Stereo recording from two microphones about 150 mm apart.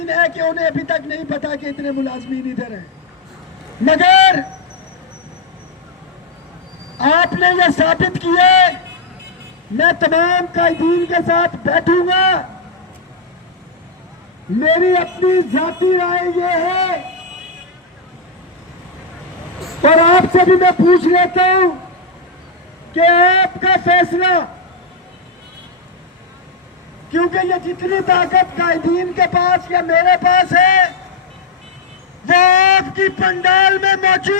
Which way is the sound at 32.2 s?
60° left (ahead or behind).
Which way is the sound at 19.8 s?
45° left (ahead or behind).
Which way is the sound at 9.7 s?
50° left (ahead or behind).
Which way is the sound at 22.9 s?
40° left (ahead or behind).